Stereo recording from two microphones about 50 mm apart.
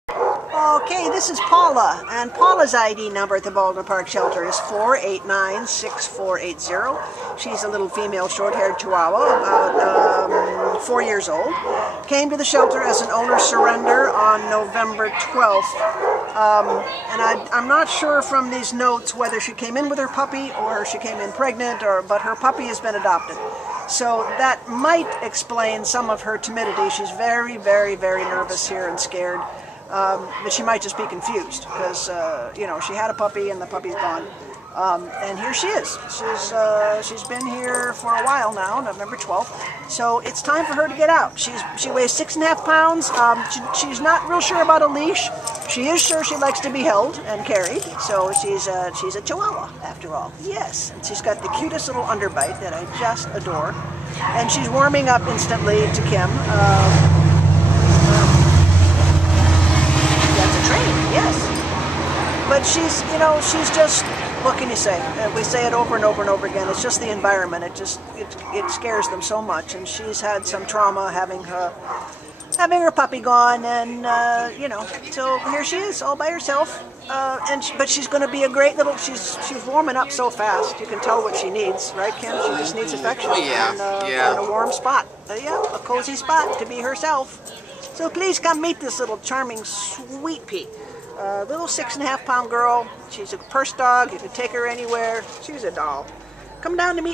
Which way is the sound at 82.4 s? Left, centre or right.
Centre.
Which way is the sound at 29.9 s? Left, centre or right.
Centre.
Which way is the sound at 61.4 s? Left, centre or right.
Right.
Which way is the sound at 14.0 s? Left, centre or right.
Right.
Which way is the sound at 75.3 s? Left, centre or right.
Right.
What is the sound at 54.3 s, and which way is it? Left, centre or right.
Speech, right.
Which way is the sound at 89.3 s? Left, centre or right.
Centre.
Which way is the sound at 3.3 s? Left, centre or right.
Centre.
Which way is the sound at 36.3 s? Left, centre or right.
Right.